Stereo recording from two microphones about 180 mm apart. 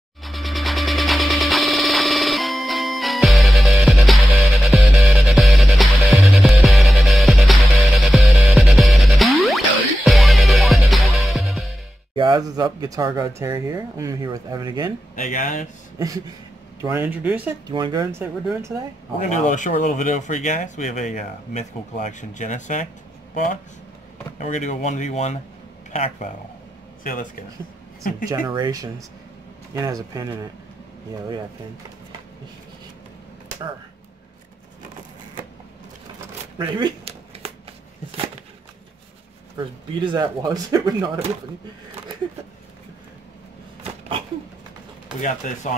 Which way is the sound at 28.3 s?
20° right (ahead or behind).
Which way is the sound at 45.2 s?
45° left (ahead or behind).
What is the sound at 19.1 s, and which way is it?
Speech, 45° left (ahead or behind).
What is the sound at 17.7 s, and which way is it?
Speech, 25° right (ahead or behind).